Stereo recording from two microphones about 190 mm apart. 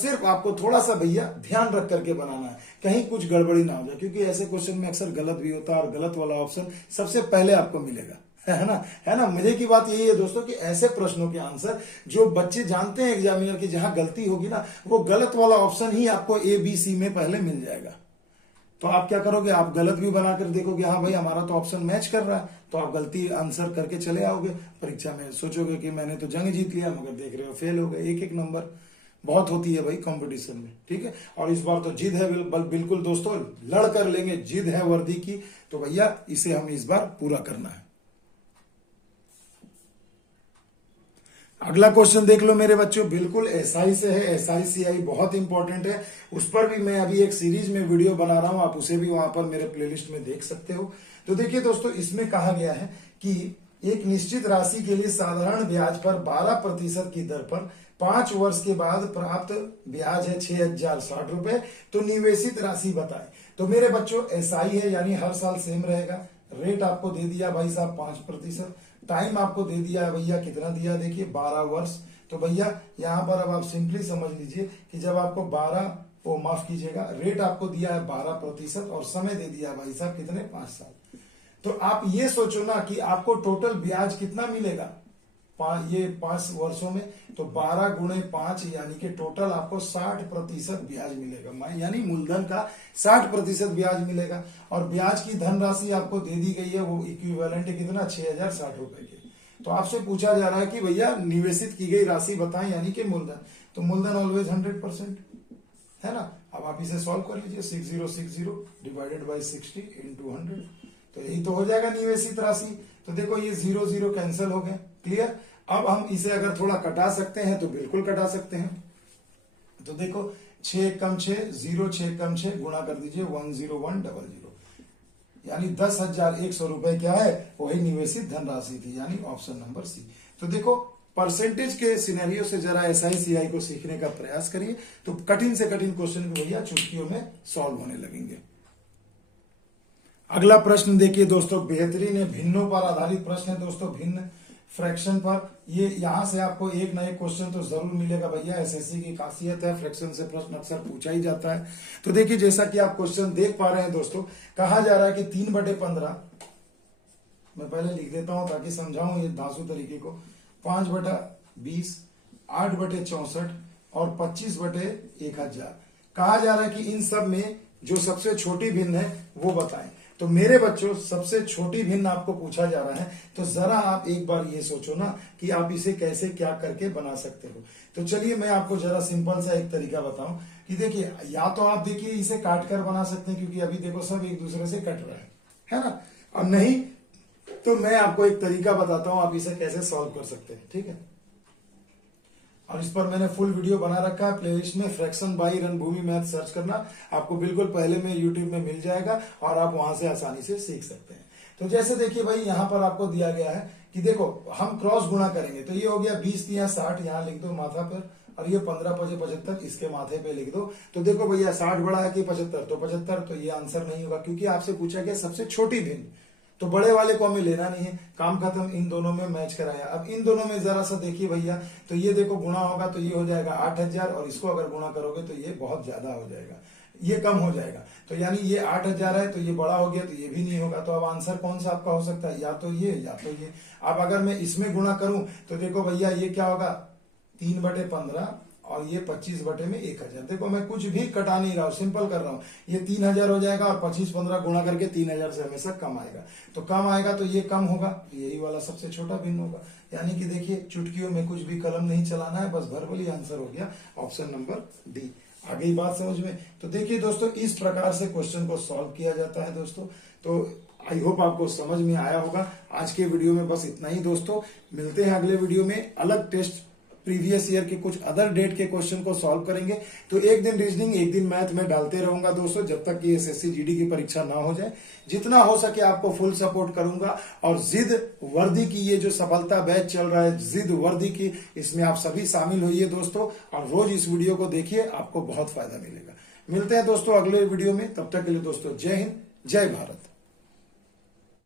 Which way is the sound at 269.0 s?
50° left (ahead or behind).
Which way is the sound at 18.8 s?
50° left (ahead or behind).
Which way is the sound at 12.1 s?
40° left (ahead or behind).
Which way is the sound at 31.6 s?
40° left (ahead or behind).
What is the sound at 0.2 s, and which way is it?
Speech, 45° left (ahead or behind).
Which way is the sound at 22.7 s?
45° left (ahead or behind).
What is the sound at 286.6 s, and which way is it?
Speech, 50° left (ahead or behind).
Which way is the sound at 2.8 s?
45° left (ahead or behind).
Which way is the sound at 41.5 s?
60° left (ahead or behind).